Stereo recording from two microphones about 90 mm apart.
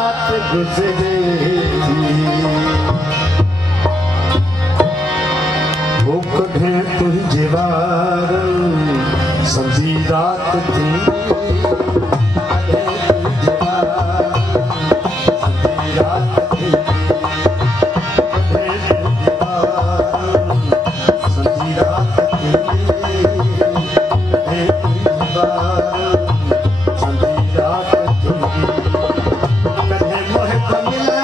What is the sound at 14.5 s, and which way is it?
Music, 40° right (ahead or behind).